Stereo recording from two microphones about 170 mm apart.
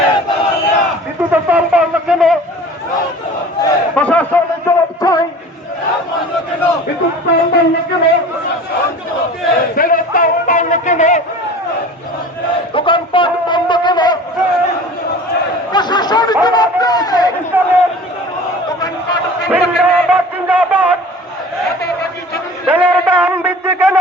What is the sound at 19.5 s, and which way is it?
Music, 10° right (ahead or behind).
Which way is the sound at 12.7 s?
30° left (ahead or behind).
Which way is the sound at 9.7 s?
55° left (ahead or behind).